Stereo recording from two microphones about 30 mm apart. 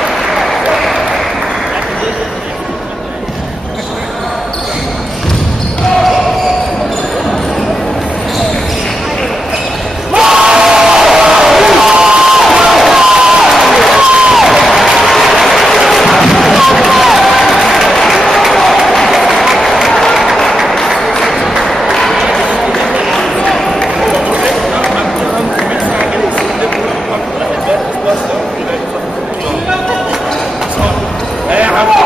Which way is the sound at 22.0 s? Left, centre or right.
Centre.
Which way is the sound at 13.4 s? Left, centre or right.
Centre.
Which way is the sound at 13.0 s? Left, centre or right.
Right.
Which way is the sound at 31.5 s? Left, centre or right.
Right.